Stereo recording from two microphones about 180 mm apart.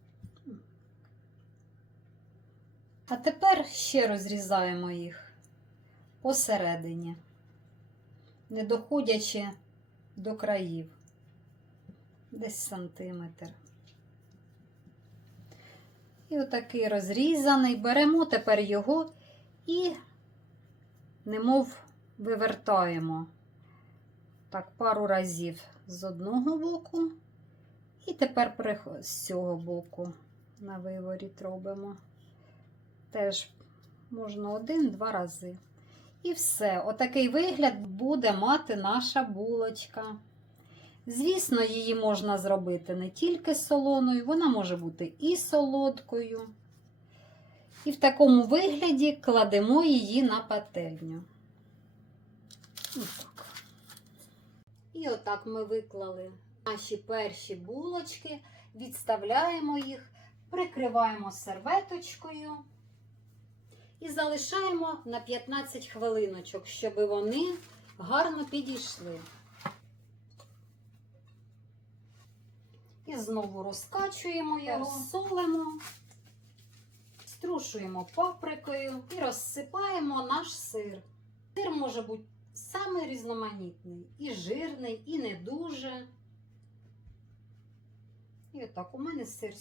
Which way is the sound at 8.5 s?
30° right (ahead or behind).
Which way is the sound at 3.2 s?
30° right (ahead or behind).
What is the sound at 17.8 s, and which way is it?
A woman's voice, 20° right (ahead or behind).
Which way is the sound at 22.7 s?
20° right (ahead or behind).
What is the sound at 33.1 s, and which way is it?
A woman's voice, 25° right (ahead or behind).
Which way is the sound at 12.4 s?
30° right (ahead or behind).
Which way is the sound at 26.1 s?
15° right (ahead or behind).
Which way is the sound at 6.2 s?
30° right (ahead or behind).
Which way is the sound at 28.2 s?
25° right (ahead or behind).